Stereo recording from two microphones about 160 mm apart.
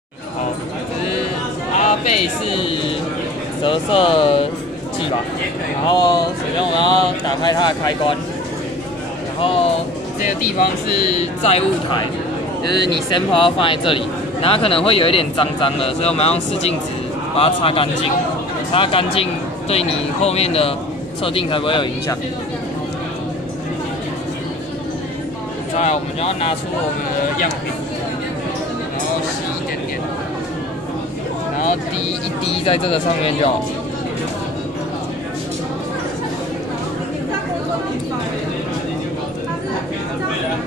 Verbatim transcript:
哦，就是阿贝是折射器吧，然后首先我们要打开它的开关，然后这个地方是载物台，就是你 sample 要放在这里，然后可能会有一点脏脏的，所以我们要用湿镜纸把它擦干净，擦干净对你后面的测定才不会有影响。再来，我们就要拿出我们的样品，然后吸一点点，然后滴一滴在这个上面就好。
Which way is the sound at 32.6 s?
35° left (ahead or behind).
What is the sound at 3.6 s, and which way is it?
Speech, 30° left (ahead or behind).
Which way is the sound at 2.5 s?
35° left (ahead or behind).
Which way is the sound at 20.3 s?
40° left (ahead or behind).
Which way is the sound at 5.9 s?
25° left (ahead or behind).